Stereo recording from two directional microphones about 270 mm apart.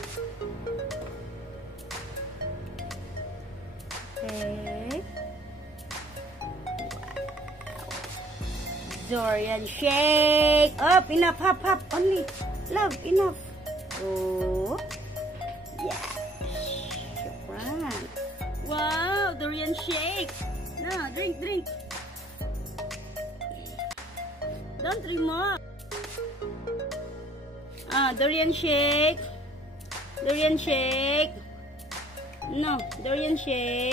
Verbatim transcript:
Okay. Dorian shake. Up, enough, hop, hop, only. Love, enough. Oh. Yes. Shukran. Wow, durian shake. No, drink, drink. Don't drink more. Ah, durian shake. Durian shake. No, durian shake.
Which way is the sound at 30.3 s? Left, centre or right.
Left.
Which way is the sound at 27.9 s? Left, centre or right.
Left.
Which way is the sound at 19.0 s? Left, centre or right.
Centre.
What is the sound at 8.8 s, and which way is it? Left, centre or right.
Music, centre.